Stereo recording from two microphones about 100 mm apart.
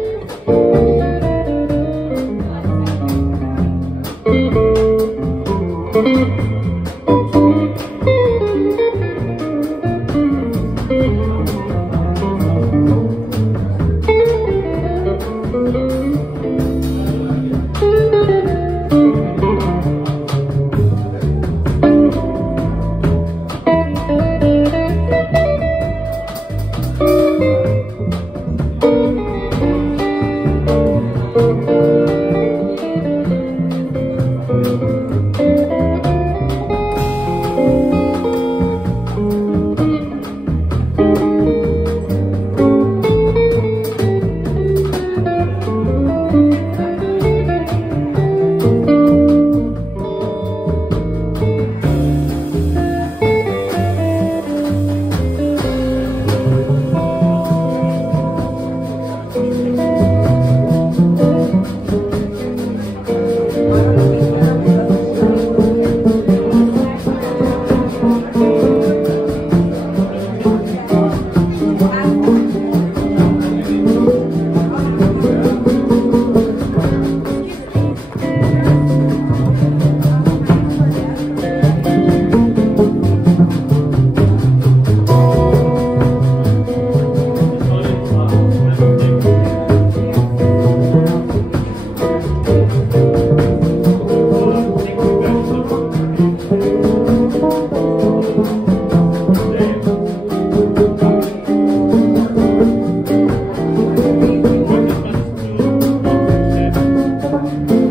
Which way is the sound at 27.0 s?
15° left (ahead or behind).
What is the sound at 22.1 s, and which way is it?
Music, 15° left (ahead or behind).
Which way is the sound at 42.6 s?
10° right (ahead or behind).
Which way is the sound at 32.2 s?
5° left (ahead or behind).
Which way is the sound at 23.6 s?
Centre (ahead or behind).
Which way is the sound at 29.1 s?
5° left (ahead or behind).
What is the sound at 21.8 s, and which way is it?
Music, centre (ahead or behind).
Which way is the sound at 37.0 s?
15° right (ahead or behind).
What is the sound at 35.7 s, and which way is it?
Music, 10° left (ahead or behind).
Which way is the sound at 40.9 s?
5° left (ahead or behind).